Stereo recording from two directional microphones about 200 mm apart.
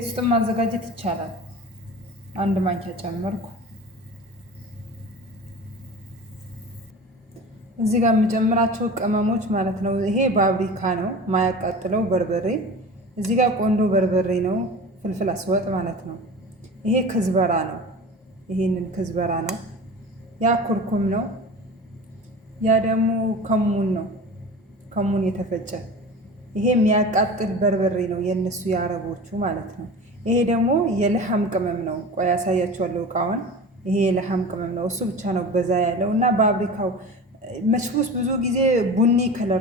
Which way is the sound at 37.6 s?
35° right (ahead or behind).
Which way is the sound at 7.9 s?
35° right (ahead or behind).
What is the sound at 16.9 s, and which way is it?
A woman's voice, 40° right (ahead or behind).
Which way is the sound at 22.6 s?
35° right (ahead or behind).